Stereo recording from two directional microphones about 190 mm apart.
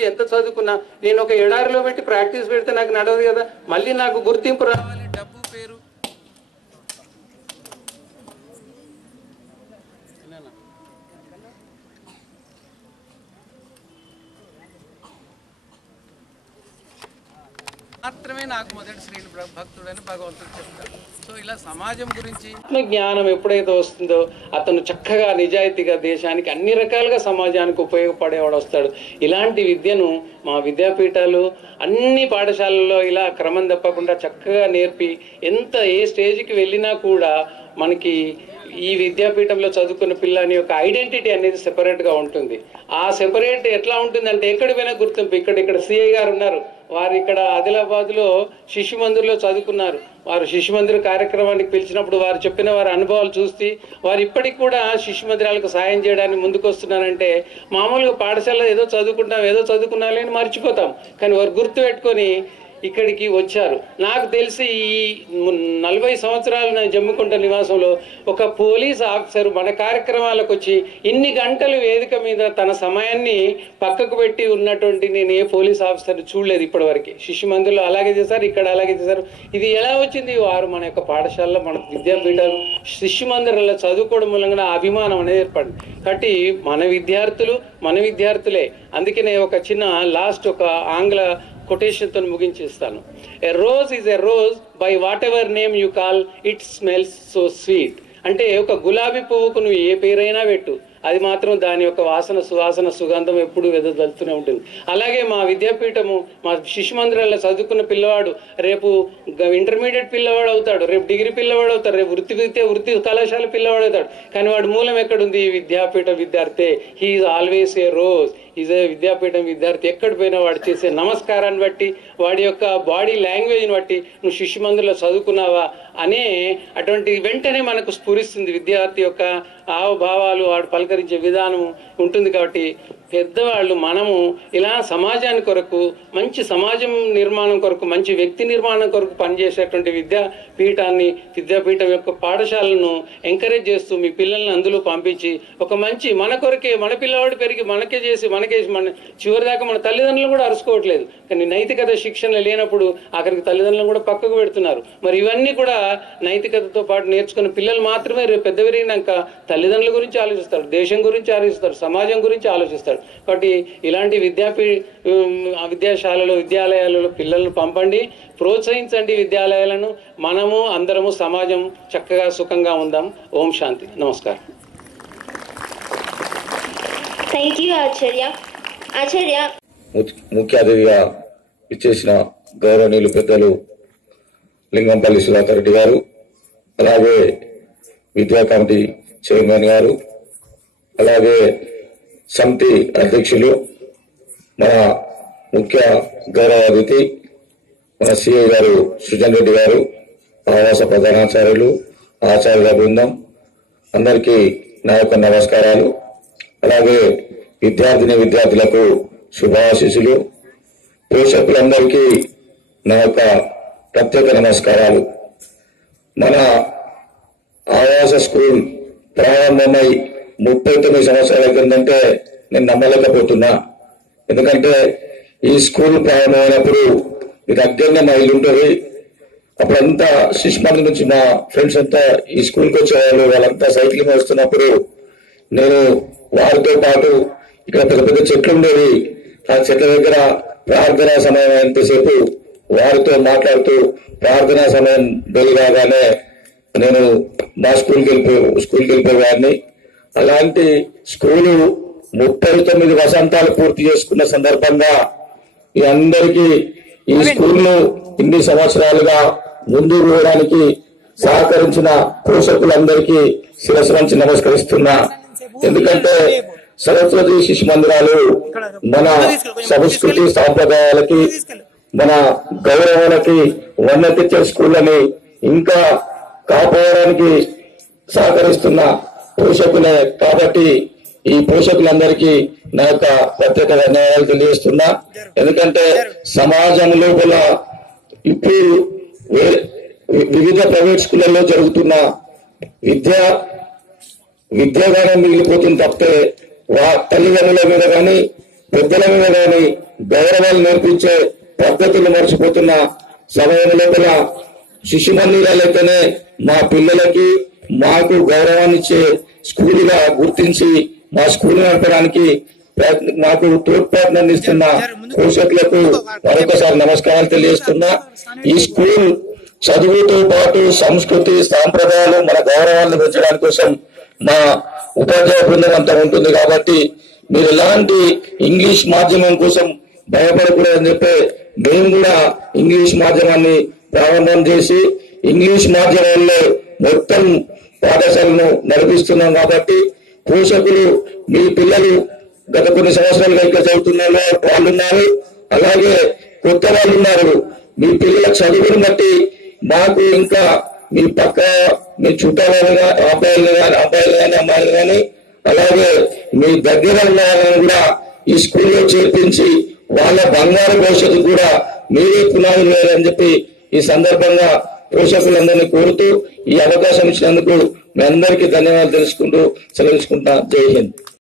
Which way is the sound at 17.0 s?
Centre (ahead or behind).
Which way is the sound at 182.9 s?
55° left (ahead or behind).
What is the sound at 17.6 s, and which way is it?
A man's voice, centre (ahead or behind).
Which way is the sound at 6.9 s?
5° left (ahead or behind).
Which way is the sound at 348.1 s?
50° left (ahead or behind).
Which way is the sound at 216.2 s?
55° left (ahead or behind).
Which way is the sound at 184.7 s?
45° left (ahead or behind).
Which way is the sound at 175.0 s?
Centre (ahead or behind).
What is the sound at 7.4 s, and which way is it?
Typing, 5° left (ahead or behind).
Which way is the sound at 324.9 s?
10° left (ahead or behind).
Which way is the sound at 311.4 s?
55° right (ahead or behind).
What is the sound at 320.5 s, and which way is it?
A man's voice, 50° right (ahead or behind).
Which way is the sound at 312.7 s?
45° right (ahead or behind).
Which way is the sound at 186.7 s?
55° left (ahead or behind).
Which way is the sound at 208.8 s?
50° left (ahead or behind).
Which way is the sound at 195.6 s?
55° left (ahead or behind).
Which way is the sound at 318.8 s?
40° right (ahead or behind).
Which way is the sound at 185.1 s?
55° left (ahead or behind).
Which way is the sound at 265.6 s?
20° left (ahead or behind).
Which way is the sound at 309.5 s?
50° right (ahead or behind).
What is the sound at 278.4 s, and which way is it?
A man's voice, 20° right (ahead or behind).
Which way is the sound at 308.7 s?
80° right.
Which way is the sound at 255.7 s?
40° left (ahead or behind).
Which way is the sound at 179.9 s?
55° left (ahead or behind).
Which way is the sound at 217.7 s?
55° left (ahead or behind).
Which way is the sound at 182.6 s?
35° left (ahead or behind).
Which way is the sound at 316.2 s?
40° right (ahead or behind).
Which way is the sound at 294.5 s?
50° right (ahead or behind).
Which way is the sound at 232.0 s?
50° left (ahead or behind).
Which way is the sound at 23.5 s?
5° left (ahead or behind).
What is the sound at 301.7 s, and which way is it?
A man's voice, 55° right (ahead or behind).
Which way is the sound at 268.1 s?
10° left (ahead or behind).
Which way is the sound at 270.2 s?
15° left (ahead or behind).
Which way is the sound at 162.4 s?
5° left (ahead or behind).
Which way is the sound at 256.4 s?
25° left (ahead or behind).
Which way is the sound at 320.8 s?
25° right (ahead or behind).